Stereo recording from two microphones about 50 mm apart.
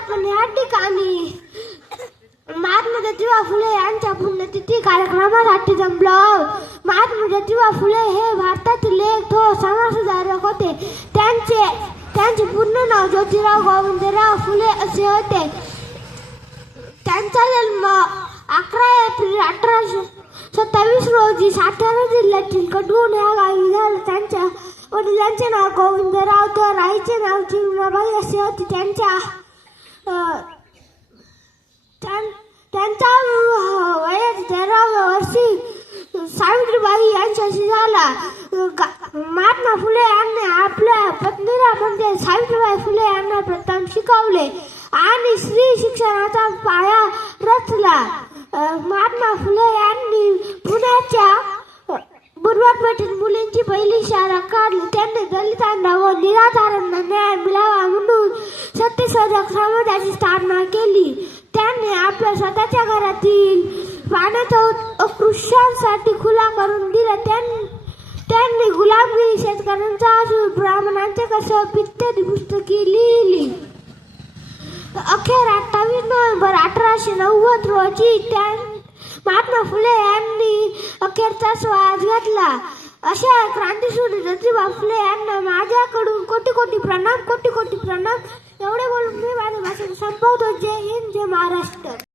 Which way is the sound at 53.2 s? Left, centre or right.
Right.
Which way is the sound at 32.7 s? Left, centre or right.
Right.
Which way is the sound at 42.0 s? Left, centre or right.
Right.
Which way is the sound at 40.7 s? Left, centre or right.
Right.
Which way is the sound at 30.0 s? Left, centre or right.
Right.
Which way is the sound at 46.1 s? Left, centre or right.
Right.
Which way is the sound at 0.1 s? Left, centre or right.
Right.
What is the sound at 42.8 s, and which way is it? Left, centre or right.
A child's voice, right.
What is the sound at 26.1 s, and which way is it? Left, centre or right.
Humming, right.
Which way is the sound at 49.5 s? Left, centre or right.
Right.